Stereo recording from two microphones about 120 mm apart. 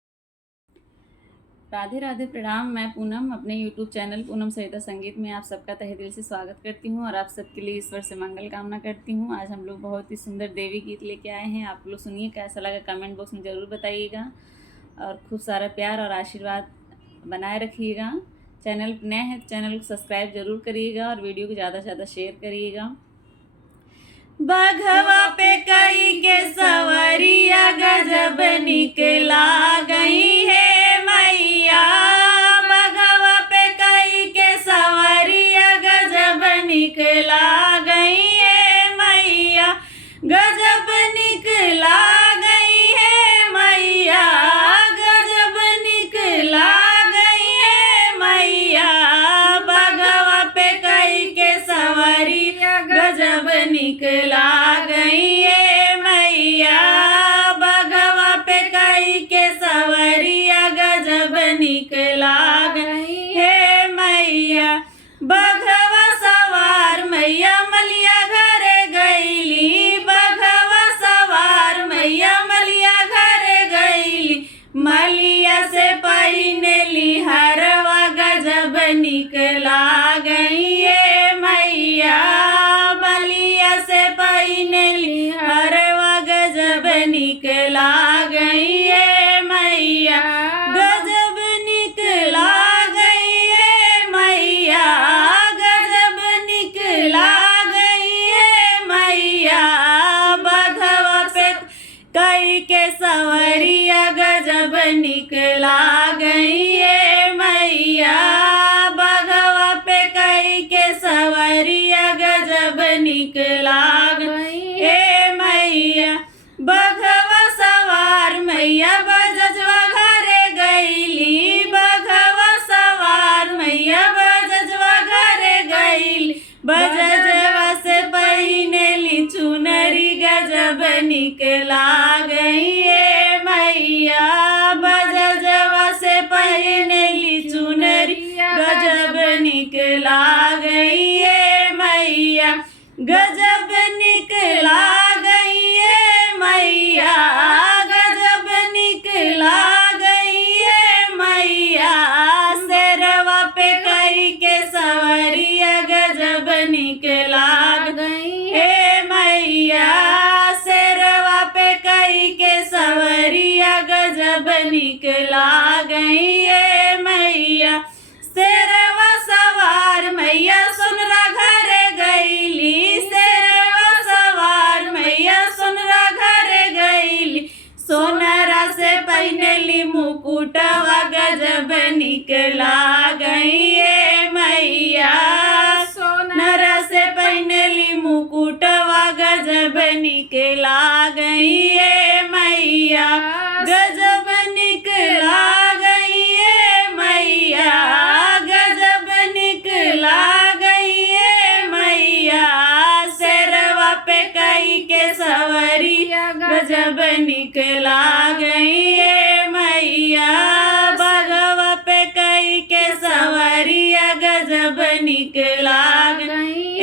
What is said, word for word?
राधे राधे, प्रणाम। मैं पूनम अपने यूट्यूब चैनल पूनम सरिता संगीत में आप सबका तहे दिल से स्वागत करती हूं और आप सबके लिए ईश्वर से मंगल कामना करती हूं। आज हम लोग बहुत ही सुंदर देवी गीत लेके आए हैं। आप लोग सुनिए, कैसा लगा कमेंट बॉक्स में ज़रूर बताइएगा और खूब सारा प्यार और आशीर्वाद बनाए रखिएगा। चैनल नए हैं तो चैनल को सब्सक्राइब जरूर करिएगा और वीडियो को ज़्यादा से ज़्यादा शेयर करिएगा। बघवा पे कई के सवरिया गजब निकला गई है मैया, बघवा पे कई के सवरिया गजब निकला गई है मैया, गजब निकला गई है मैया, गजब निकला गई है मैया, बघवा पे कई के सवरिया गजब निकला गई है मैया, बघवा पे कई के सवरिया गजब निकला गई है मैया। बघवा सवार मैया मलिया घर गईली, बघवा सवार मैया मलिया घर गईली, मलिया से पहिने ली हरवा गजब निकला गई है मैया, मलिया से पहिने ली हरवा गजब निकला गई है मैया, गजब निकला गई है मैया, गजब निकला गई है मैया, बघवा पे कई के सवरिया गजब निकला गई है मैया, बघवा पे कई के सवरिया गजब निकला गई है मैया। बघवा सवार मैया बजजवा घरे गईली, बघवा सवार मैया बजजवा घरे गईली, बजजवा से पहिने ली चुनरी गजब निकला गई है मैया, बजजवा से पहिने ली चुनरी गजब निकला गई है मैया, गजब निकला गई है मैया, गजब निकला गई है मैया, शेरवा पे कई के सवरिया गजब निकला गई है मैया, शेरवा पे कई के सवरिया गजब निकला गई है मैया। शेरवा सवार मैया सुनरा घरे गईली, शेरवा सवार मैया सुनरा घरे गईली, सोनरा से पहिनली मुकुटवा गजब निकला गई है मैया, सोनरा से पहिनली मुकुटवा गजब निकला गई है मैया, गजब निकला गई है मैया, गजब निकला गई है मैया, शेरवा पे कई के सवरिया गजब निकला गई है मैया, बघवा पे कई के सवरिया गजब निकला गई।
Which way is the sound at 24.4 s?
20° right (ahead or behind).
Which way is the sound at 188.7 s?
20° right (ahead or behind).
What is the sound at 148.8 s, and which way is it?
Singing, 25° right (ahead or behind).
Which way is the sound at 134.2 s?
20° right (ahead or behind).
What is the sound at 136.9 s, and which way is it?
Female singing, 20° right (ahead or behind).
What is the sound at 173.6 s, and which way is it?
Singing, 20° right (ahead or behind).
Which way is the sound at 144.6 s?
25° right (ahead or behind).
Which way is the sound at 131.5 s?
20° right (ahead or behind).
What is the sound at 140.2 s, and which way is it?
Music, 20° right (ahead or behind).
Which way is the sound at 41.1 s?
20° right (ahead or behind).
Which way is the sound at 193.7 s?
20° right (ahead or behind).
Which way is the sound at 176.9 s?
20° right (ahead or behind).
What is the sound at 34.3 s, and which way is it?
Female singing, 20° right (ahead or behind).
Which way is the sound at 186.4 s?
20° right (ahead or behind).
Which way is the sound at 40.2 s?
15° right (ahead or behind).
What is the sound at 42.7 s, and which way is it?
Music, 15° right (ahead or behind).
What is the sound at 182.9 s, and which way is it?
Music, 20° right (ahead or behind).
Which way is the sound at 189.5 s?
20° right (ahead or behind).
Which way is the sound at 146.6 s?
20° right (ahead or behind).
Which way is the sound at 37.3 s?
20° right (ahead or behind).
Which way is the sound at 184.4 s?
20° right (ahead or behind).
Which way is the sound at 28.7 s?
15° right (ahead or behind).